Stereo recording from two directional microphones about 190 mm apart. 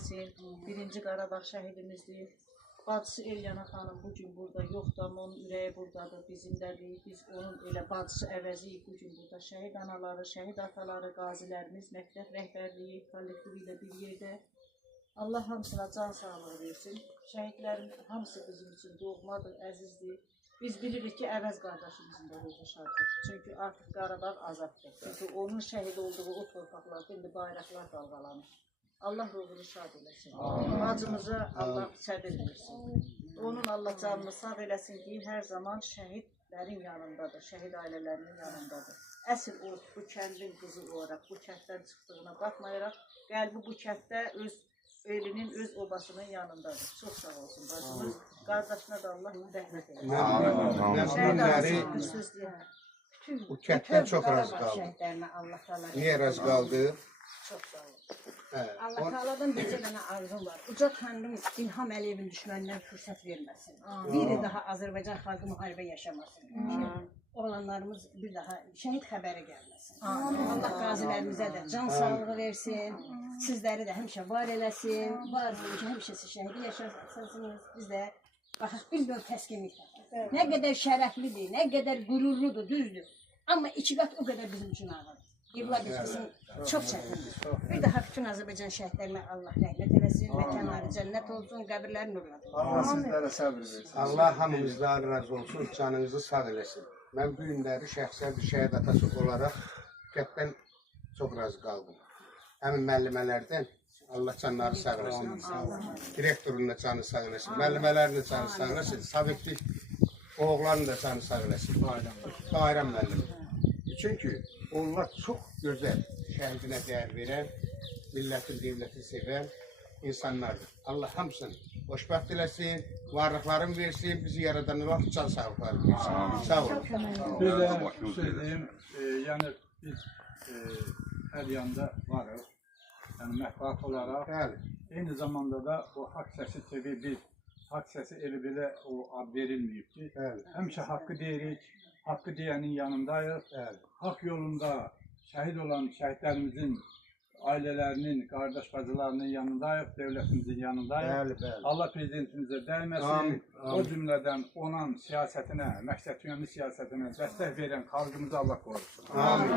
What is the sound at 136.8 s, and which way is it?
Speech, centre (ahead or behind).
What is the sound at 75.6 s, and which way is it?
Speech, 5° right (ahead or behind).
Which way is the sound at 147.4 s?
20° left (ahead or behind).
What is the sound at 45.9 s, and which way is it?
Speech, centre (ahead or behind).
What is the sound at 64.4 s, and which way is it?
Speech, 5° left (ahead or behind).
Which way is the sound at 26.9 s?
20° left (ahead or behind).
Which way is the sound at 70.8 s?
10° left (ahead or behind).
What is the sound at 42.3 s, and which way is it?
A man's voice, centre (ahead or behind).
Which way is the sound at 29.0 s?
Centre (ahead or behind).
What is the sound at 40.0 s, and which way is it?
Speech, 20° left (ahead or behind).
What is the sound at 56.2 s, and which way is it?
Speech, 35° right (ahead or behind).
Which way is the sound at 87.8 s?
5° right (ahead or behind).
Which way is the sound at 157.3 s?
5° left (ahead or behind).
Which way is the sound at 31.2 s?
10° left (ahead or behind).